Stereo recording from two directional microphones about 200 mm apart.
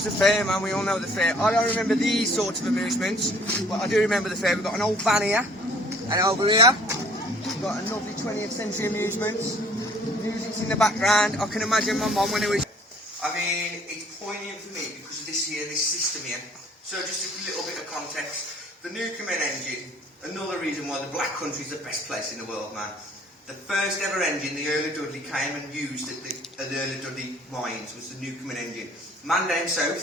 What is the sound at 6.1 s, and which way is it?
Speech, 20° right (ahead or behind).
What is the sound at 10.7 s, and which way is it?
A man's voice, 5° left (ahead or behind).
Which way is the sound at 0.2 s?
Centre (ahead or behind).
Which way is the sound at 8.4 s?
10° left (ahead or behind).